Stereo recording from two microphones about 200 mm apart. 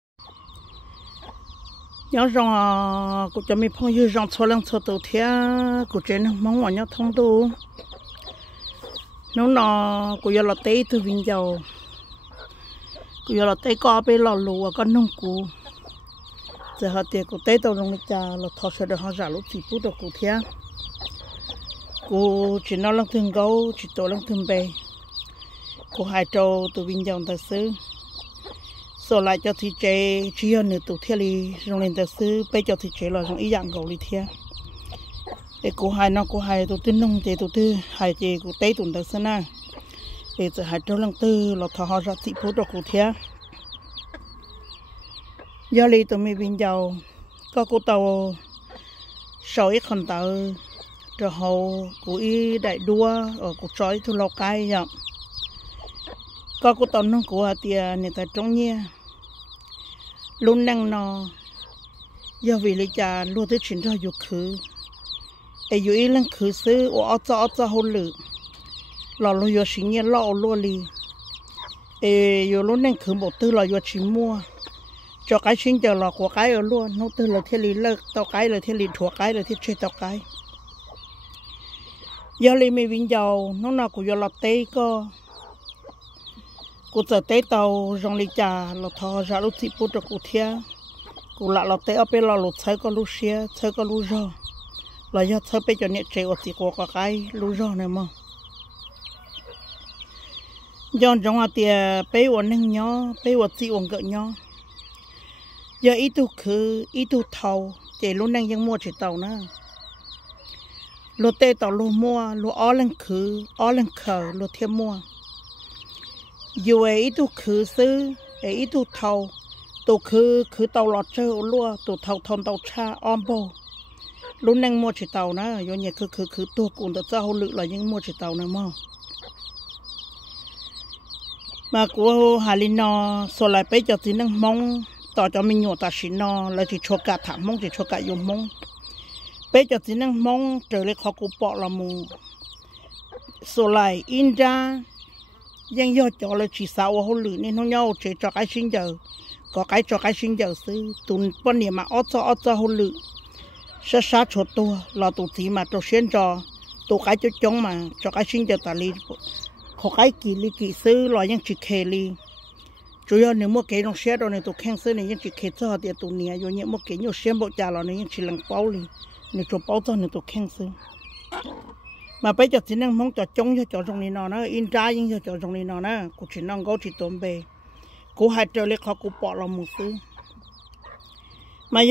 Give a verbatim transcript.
nhớ rằng cô cho mình phong dư rằng cho lần cho đầu tiên cô trên mong muốn nhớ thông tu nó nó cô giờ là tây từ Vinh Châu cô giờ là tây có bên lò lúa con nông cụ giờ họ tiệt cô tây tàu nông trà là thọ sẽ được họ trả lúc chỉ phút được cô thiên cô chỉ nói lần thường gấu chỉ tổ lần thường bè cô hai trâu từ Vinh Châu ta xứ sau lại cho thị chế chỉ hơn nửa tụ thiên li trong lên ta xứ bây cho thị chế là trong ý dạng gấu li thiên để cô hai nó cô hai tụ tư nông chế tụ tư hai chế cô tây tụ ta xứ na để giờ hai trâu lần tư là thọ họ ra thị phút được cô thiên do li tụ mi Vinh Châu có cô tàu sáu ít con tàu rồi hậu cô ý đại đua ở cô trói thu lò cay vậy có cô tàu nông của tiền người ta trông nhia luôn năng nọ do vì lý cha luôn tới chuyện cho dục khứ ai dục ý lần khứ xứ ở cho ở cho hôn lử lò luôn dục sinh nhia lò luôn li ai dục luôn năng khứ một tư là dục chỉ mua cho cái sinh chờ lò của cái ở luôn nó tư là thiên lý lợt tao cái là thiên lý thuộc cái là thiên chơi tao cái do li mi Vinh Châu nó nào của do lọt tây co cô giờ tết tàu rong li trà là thò ra lúc thị bút cho cô thia cô lại là tết ở bên là lụt thấy có lúa xía thấy có lúa rau là do thấy bên cho nhẹ chạy ở thị của cái lúa rau này mà do trong à tiề bé uốn nâng nhó bé uốn thị uốn gợn nhó giờ ít tu khứ ít tu thầu chạy luôn nâng dân mua chỉ tàu nữa lúa tết tàu lúa mua lúa ó lên khứ ó lên khờ lúa thêm mua dù ấy tu khứ xứ ấy tu thầu tu khứ khứ tàu lọt chơi lúa tu thầu thôn tàu cha om bồ lúc nâng mua chỉ tàu nữa do nhà khứ khứ khứ tu cũng được cho hậu lự là những mua chỉ tàu nữa mà mà của Hà Linh nó sau lại bây giờ thì nâng mong tỏ cho mình nhổ ta xin nó là chỉ cho cả thảm mong chỉ cho cả dùng mong bây giờ thì nâng mong trở lại khó cụ bỏ là mù sau lại in ra dân do cho là chỉ sao hậu lự nên nó nhau chỉ cho cái sinh giờ có cái cho cái sinh giờ xứ tụi bọn niệm mà ót cho ót cho hậu lự sát sát cho tôi là tụi thì mà tôi xuyên cho tụi cái cho chống mà cho cái sinh giờ ta li có cái kỳ li kỳ xứ là những chỉ kề li chủ yếu nếu mua cái nó xe rồi này tụi khen xứ này những chỉ kề cho thì tụi nia rồi những mua cái nhiều xe bộ trà là này những chỉ lần bao li nếu cho bao cho này tụi khen xứ mà bây giờ thì năng mong cho chống cho cho trong này nó nó in ra nhưng cho cho trong này nó nó cũng chỉ năng có chỉ tôm bề cũng hai trời lấy khó cũng bỏ lòng một xứ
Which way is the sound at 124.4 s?
5° left (ahead or behind).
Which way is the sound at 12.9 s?
Centre (ahead or behind).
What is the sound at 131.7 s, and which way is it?
Speech, centre (ahead or behind).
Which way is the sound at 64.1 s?
Centre (ahead or behind).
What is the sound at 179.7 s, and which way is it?
Speech, 40° right (ahead or behind).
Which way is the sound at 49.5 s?
Centre (ahead or behind).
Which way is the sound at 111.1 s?
5° right (ahead or behind).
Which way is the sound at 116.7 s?
Centre (ahead or behind).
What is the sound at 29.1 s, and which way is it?
Speech, centre (ahead or behind).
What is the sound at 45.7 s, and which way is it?
Speech, 15° right (ahead or behind).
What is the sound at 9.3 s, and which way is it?
Speech, centre (ahead or behind).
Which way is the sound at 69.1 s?
Centre (ahead or behind).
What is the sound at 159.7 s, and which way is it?
Speech, 20° right (ahead or behind).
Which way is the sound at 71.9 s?
5° left (ahead or behind).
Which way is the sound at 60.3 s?
Centre (ahead or behind).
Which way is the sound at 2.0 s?
5° left (ahead or behind).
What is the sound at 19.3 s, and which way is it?
Speech, 15° right (ahead or behind).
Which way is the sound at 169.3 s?
10° left (ahead or behind).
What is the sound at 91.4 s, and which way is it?
Speech, 10° right (ahead or behind).